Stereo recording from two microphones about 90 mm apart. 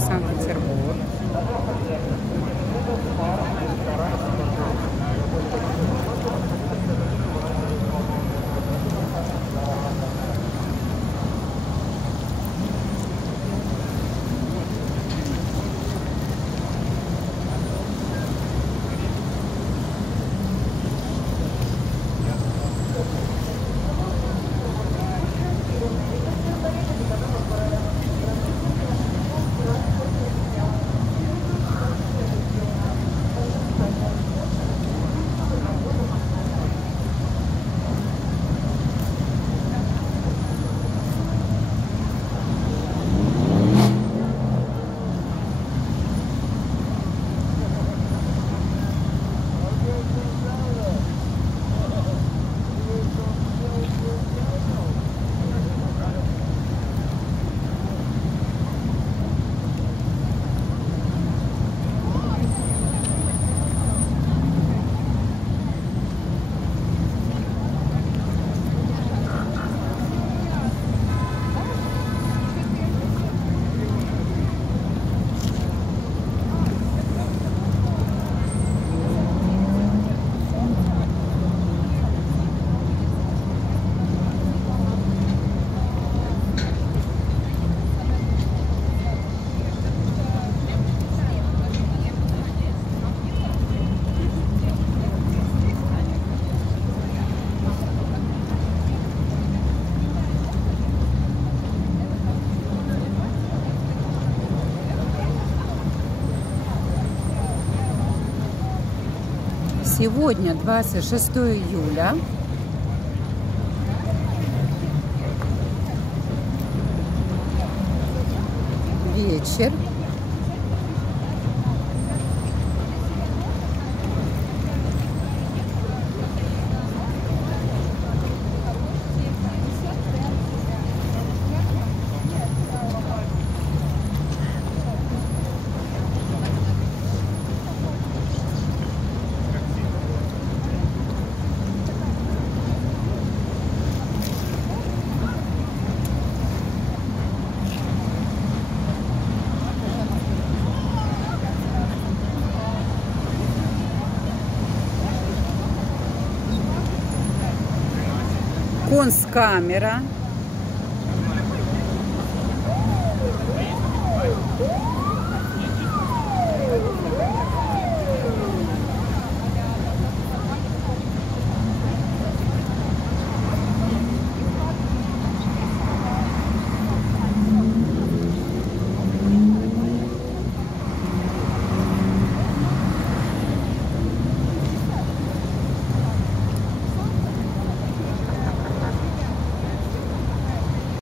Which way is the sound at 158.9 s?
30° right (ahead or behind).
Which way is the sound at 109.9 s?
35° right (ahead or behind).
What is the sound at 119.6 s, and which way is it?
Speech, 40° right (ahead or behind).